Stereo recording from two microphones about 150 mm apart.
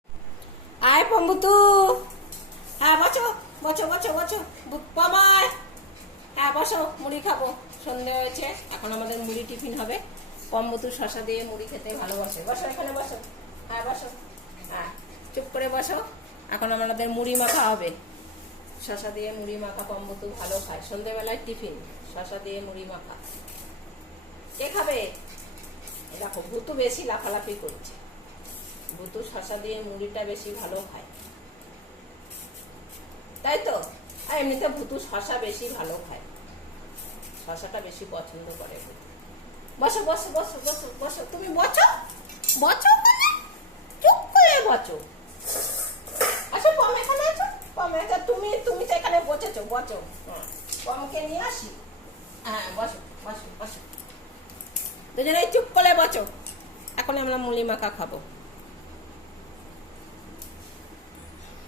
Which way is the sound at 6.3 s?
45° left (ahead or behind).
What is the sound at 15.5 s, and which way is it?
A woman's voice, 70° left (ahead or behind).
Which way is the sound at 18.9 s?
90° left.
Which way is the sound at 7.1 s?
40° left (ahead or behind).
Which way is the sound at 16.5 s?
55° left (ahead or behind).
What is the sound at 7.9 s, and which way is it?
Speech, 45° left (ahead or behind).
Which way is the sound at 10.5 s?
45° left (ahead or behind).